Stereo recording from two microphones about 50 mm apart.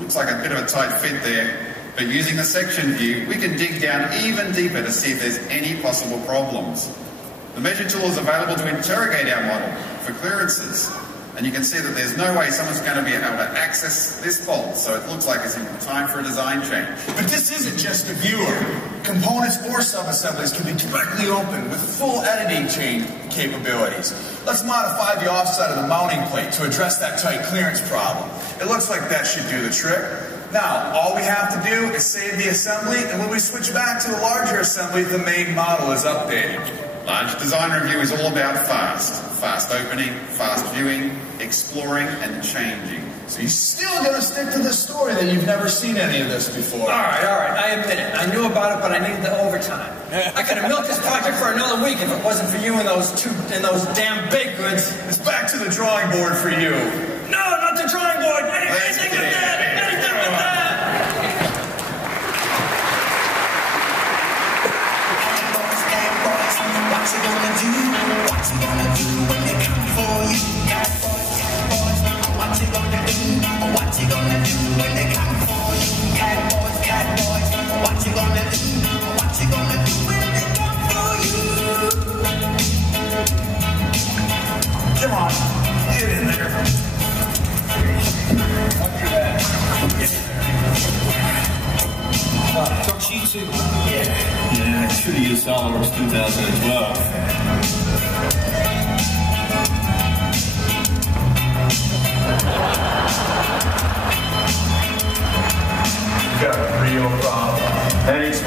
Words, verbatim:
Looks like a bit of a tight fit there, but using the section view, we can dig down even deeper to see if there's any possible problems. The measure tool is available to interrogate our model for clearances, and you can see that there's no way someone's going to be able to access this fault, so it looks like it's time for a design change. But this isn't just a viewer. Components or sub-assemblies can be directly opened with full editing chain capabilities. Let's modify the offset of the mounting plate to address that tight clearance problem. It looks like that should do the trick. Now, all we have to do is save the assembly, and when we switch back to the larger assembly, the main model is updated. Large Design Review is all about fast. Fast opening, fast viewing, exploring, and changing. So you're still going to stick to this story that you've never seen any of this before. All right, all right, I admit it. I knew about it, but I needed the overtime. I could have milked this project for another week if it wasn't for you and those two and those damn baked goods. It's back to the drawing board for you. No, not the drawing board. Anything with that. Anything with that. What you gonna do? What you gonna do when they come for you? Bad boys, bad boys, what you gonna do? What you gonna do when they come for you? Bad boys, bad boys, what you gonna do? What you gonna do when they come for you? Come on, get in there. Watch your back. Get in there. Uh, don't cheat too. Yeah. Yeah, true to you, SolidWorks two thousand twelve. Got a real problem. And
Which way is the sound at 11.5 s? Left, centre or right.
Left.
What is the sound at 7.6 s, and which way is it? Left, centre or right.
A woman's voice, left.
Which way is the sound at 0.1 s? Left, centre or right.
Left.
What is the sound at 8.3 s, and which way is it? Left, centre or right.
A man's voice, centre.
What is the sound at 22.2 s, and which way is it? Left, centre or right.
A man's voice, centre.